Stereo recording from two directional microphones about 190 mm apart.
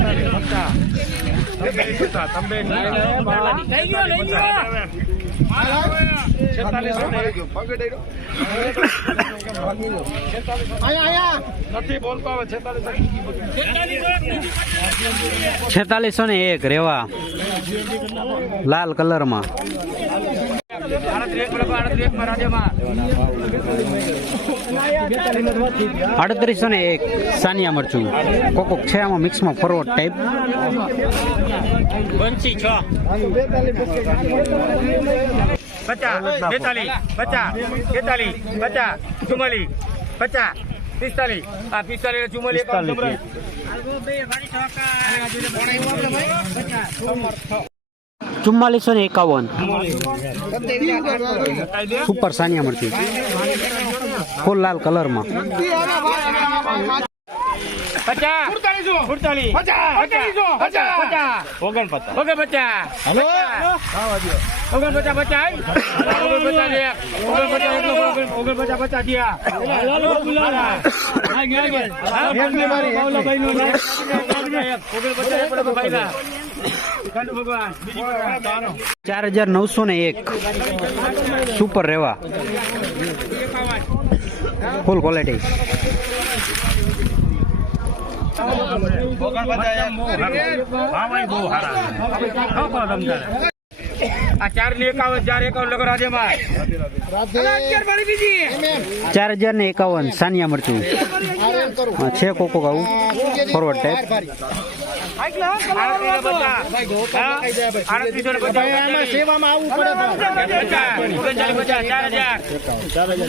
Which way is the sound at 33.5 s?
45° right (ahead or behind).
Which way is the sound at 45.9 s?
60° left (ahead or behind).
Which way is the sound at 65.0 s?
10° right (ahead or behind).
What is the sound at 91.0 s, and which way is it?
A man's voice, 5° right (ahead or behind).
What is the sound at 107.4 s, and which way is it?
Speech, 60° left (ahead or behind).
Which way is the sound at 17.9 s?
35° right (ahead or behind).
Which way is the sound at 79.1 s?
5° right (ahead or behind).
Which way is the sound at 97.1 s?
50° left (ahead or behind).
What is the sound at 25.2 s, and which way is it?
Speech, 45° right (ahead or behind).